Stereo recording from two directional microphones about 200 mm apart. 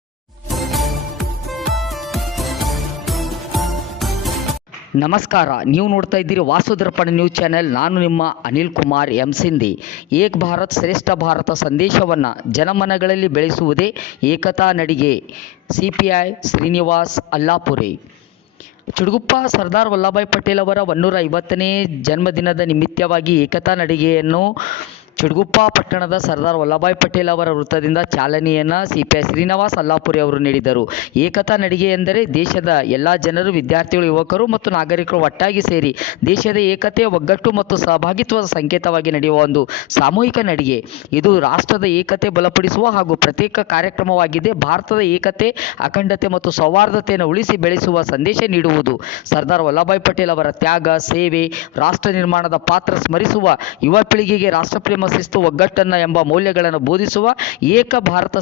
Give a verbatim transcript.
ನಮಸ್ಕಾರ, ನೀವು ನೋಡ್ತಾ ಇದ್ದೀರಿ ವಾಸು ದರ್ಪಣ ನ್ಯೂಸ್ ಚಾನೆಲ್. ನಾನು ನಿಮ್ಮ ಅನಿಲ್ ಕುಮಾರ್ ಎಂ ಸಿಂಧಿ. ಏಕ್ ಭಾರತ್ ಶ್ರೇಷ್ಠ ಭಾರತ ಸಂದೇಶವನ್ನು ಜನಮನಗಳಲ್ಲಿ ಬೆಳೆಸುವುದೇ ಏಕತಾ ನಡಿಗೆ. C P I Srinivas ಅಲ್ಲಾಪುರೆ. ಚುಡುಗುಪ್ಪ Sardar Vallabhbhai Patel ಅವರ ಒನ್ನೂರ ಐವತ್ತನೇ ಜನ್ಮದಿನದ ನಿಮಿತ್ತವಾಗಿ ಏಕತಾ ನಡಿಗೆಯನ್ನು ಚುಡುಗುಪ್ಪ ಪಟ್ಟಣದ ಸರ್ದಾರ್ ವಲ್ಲಭಭಾಯ್ ಪಟೇಲ್ ಅವರ ವೃತ್ತದಿಂದ ಚಾಲನೆಯನ್ನು ಸಿ ಪಿ ಐ ಶ್ರೀನಿವಾಸ್ ಅಲ್ಲಾಪುರೆ ಅವರು ನೀಡಿದರು. ಏಕತಾ ನಡಿಗೆ ಎಂದರೆ ದೇಶದ ಎಲ್ಲ ಜನರು, ವಿದ್ಯಾರ್ಥಿಗಳು, ಯುವಕರು ಮತ್ತು ನಾಗರಿಕರು ಒಟ್ಟಾಗಿ ಸೇರಿ ದೇಶದ ಏಕತೆ, ಒಗ್ಗಟ್ಟು ಮತ್ತು ಸಹಭಾಗಿತ್ವದ ಸಂಕೇತವಾಗಿ ನಡೆಯುವ ಒಂದು ಸಾಮೂಹಿಕ ನಡಿಗೆ. ಇದು ರಾಷ್ಟ್ರದ ಏಕತೆ ಬಲಪಡಿಸುವ ಹಾಗೂ ಪ್ರತ್ಯೇಕ ಕಾರ್ಯಕ್ರಮವಾಗಿದೆ. ಭಾರತದ ಏಕತೆ, ಅಖಂಡತೆ ಮತ್ತು ಸೌಹಾರ್ದತೆಯನ್ನು ಉಳಿಸಿ ಬೆಳೆಸುವ ಸಂದೇಶ ನೀಡುವುದು. ಸರ್ದಾರ್ ವಲ್ಲಭಭಾಯ್ ಪಟೇಲ್ ಅವರ ತ್ಯಾಗ, ಸೇವೆ, ರಾಷ್ಟ್ರ ನಿರ್ಮಾಣದ ಪಾತ್ರ ಸ್ಮರಿಸುವ, ಯುವ ಪೀಳಿಗೆಗೆ ರಾಷ್ಟ್ರಪ್ರೇಮ, ಶಿಸ್ತು, ಒಗ್ಗಟ್ಟನ್ನು ಎಂಬ ಮೌಲ್ಯಗಳನ್ನು ಬೋಧಿಸುವ ಏಕ ಭಾರತ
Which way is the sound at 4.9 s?
45° left (ahead or behind).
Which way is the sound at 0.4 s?
Centre (ahead or behind).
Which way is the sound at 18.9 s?
40° left (ahead or behind).